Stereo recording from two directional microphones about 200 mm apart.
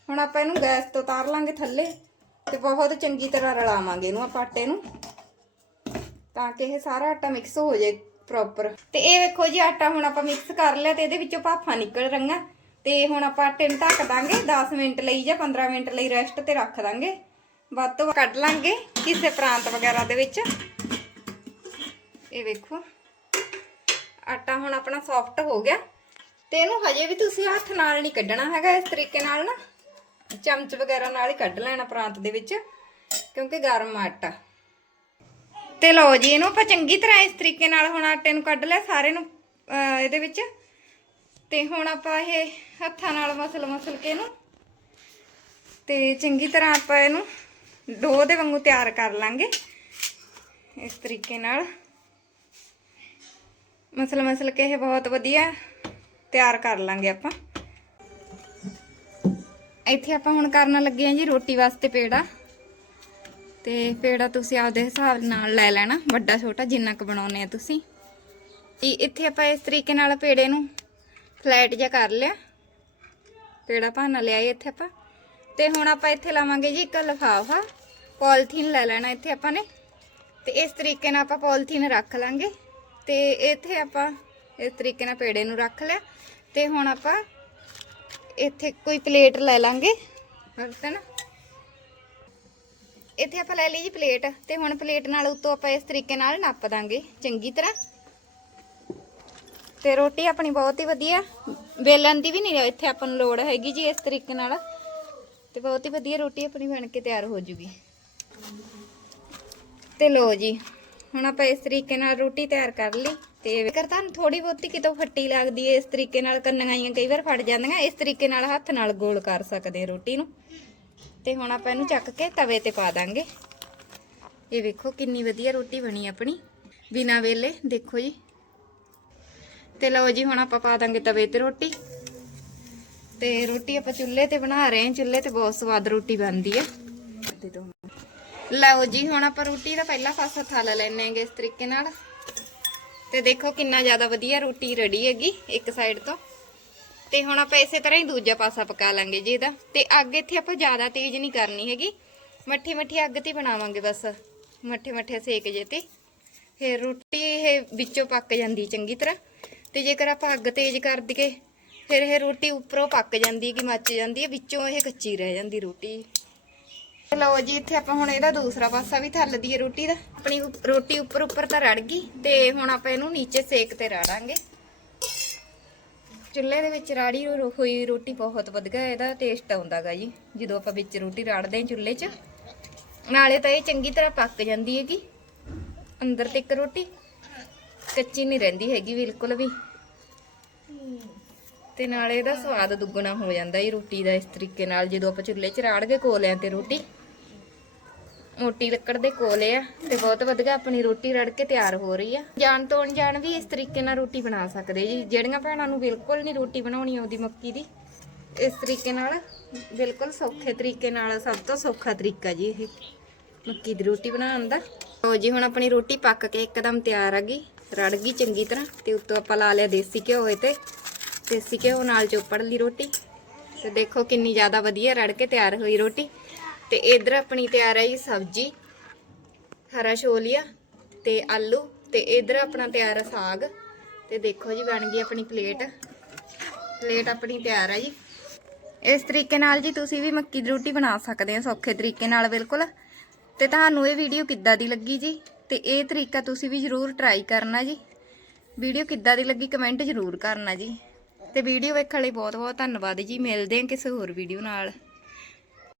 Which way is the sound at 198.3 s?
55° left (ahead or behind).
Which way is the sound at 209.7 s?
55° left (ahead or behind).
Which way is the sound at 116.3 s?
40° left (ahead or behind).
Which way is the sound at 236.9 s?
60° left (ahead or behind).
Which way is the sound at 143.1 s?
50° left (ahead or behind).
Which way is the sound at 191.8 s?
50° left (ahead or behind).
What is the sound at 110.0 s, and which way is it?
A woman's voice, 40° left (ahead or behind).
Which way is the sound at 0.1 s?
15° right (ahead or behind).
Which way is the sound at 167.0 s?
70° left (ahead or behind).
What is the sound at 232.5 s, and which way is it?
A woman's voice, 60° left (ahead or behind).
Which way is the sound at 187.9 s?
50° left (ahead or behind).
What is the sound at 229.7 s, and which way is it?
Speech, 60° left (ahead or behind).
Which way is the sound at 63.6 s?
55° left (ahead or behind).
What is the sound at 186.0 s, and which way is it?
Speech, 55° left (ahead or behind).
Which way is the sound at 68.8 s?
60° left (ahead or behind).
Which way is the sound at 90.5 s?
55° left (ahead or behind).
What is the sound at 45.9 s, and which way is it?
Speech, 10° left (ahead or behind).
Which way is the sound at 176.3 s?
60° left (ahead or behind).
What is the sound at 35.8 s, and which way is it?
A woman's voice, 10° left (ahead or behind).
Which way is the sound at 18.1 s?
5° left (ahead or behind).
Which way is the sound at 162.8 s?
40° left (ahead or behind).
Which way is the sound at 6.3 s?
15° right (ahead or behind).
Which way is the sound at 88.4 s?
55° left (ahead or behind).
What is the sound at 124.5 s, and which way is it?
Speech, 50° left (ahead or behind).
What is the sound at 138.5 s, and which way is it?
Speech, 55° left (ahead or behind).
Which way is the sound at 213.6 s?
60° left (ahead or behind).